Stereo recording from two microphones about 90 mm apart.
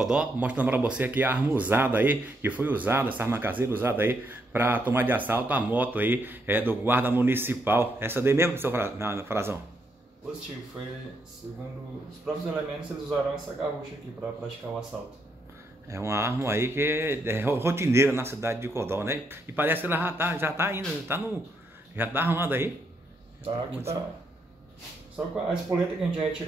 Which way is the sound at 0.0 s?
10° right (ahead or behind).